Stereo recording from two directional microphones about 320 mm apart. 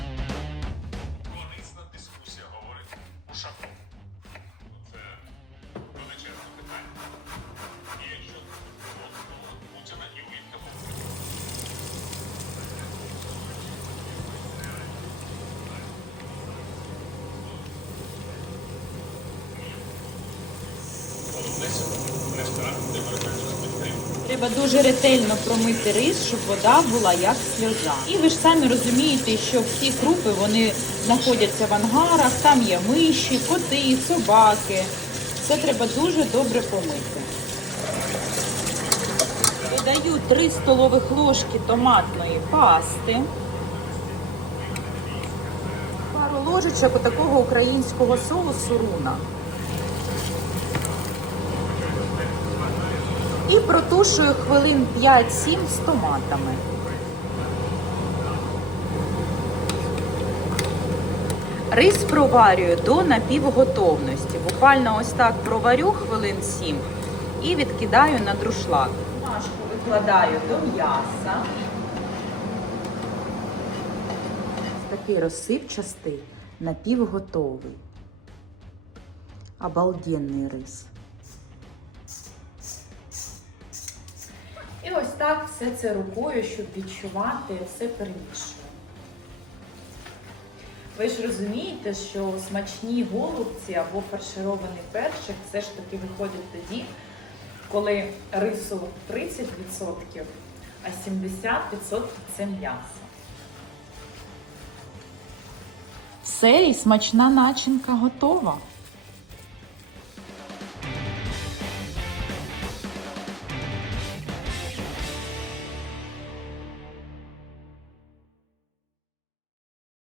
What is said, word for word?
Корисна дискусія, говорить Ушаков. Це величезне питання. І якщо Путіна і улітка треба дуже ретельно промити рис, щоб вода була як сльоза. І ви ж самі розумієте, що всі крупи, вони знаходяться в ангарах, там є миші, коти, собаки. Все треба дуже добре помити. Додаю три столових ложки томатної пасти. Пару ложечок такого українського соусу руна. І протушую хвилин п'ять-сім з томатами. Рис проварюю до напівготовності. Буквально ось так проварю хвилин сім і відкидаю на друшлак. Бумажку викладаю до м'яса. Ось такий розсипчастий, напівготовий. Обалденний рис. І ось так все це рукою, щоб відчувати, все перемішую. Ви ж розумієте, що смачні голубці або фарширований перчик все ж таки виходять тоді, коли рису тридцять відсотків, а сімдесят відсотків це м'ясо. Все, і смачна начинка готова.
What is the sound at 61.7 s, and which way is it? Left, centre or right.
A woman's voice, centre.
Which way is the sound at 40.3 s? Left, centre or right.
Centre.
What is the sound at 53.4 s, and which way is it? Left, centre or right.
A woman's voice, centre.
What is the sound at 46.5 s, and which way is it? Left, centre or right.
A woman's voice, centre.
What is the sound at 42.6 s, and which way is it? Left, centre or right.
A woman's voice, centre.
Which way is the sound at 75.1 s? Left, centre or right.
Centre.